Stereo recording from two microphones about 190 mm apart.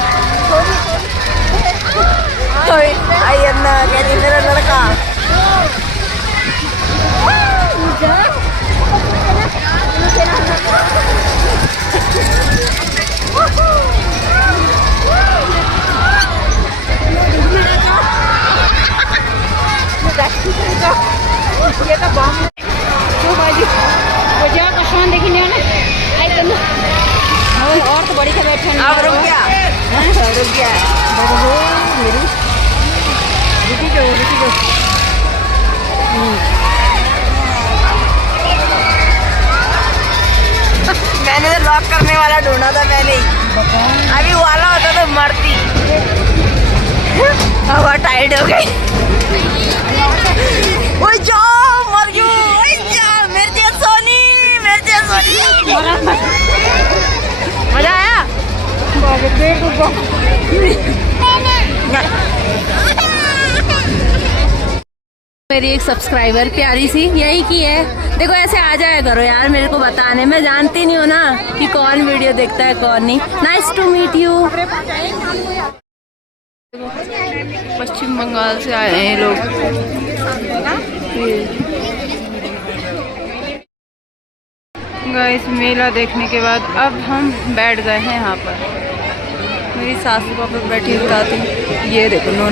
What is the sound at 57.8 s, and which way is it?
Vehicle, 5° left (ahead or behind).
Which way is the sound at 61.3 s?
5° right (ahead or behind).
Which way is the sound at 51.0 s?
25° right (ahead or behind).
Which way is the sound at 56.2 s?
60° right (ahead or behind).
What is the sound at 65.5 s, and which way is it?
A woman's voice, 50° left (ahead or behind).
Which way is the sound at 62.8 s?
20° right (ahead or behind).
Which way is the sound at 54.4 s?
10° right (ahead or behind).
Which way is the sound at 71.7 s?
65° left (ahead or behind).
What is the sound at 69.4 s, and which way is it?
A woman's voice, 70° left (ahead or behind).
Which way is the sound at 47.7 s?
Centre (ahead or behind).